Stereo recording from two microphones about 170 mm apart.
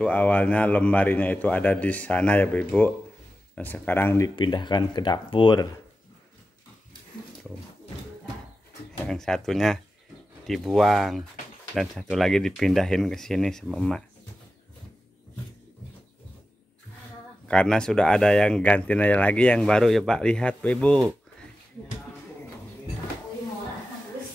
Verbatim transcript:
Itu awalnya lemarinya itu ada di sana ya Ibu. Nah, sekarang dipindahkan ke dapur. Tuh. Yang satunya dibuang dan satu lagi dipindahin ke sini sama emak. Karena sudah ada yang ganti aja lagi yang baru ya Pak. Lihat Ibu.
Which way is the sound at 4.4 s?
25° left (ahead or behind).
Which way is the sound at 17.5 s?
5° left (ahead or behind).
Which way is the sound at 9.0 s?
5° left (ahead or behind).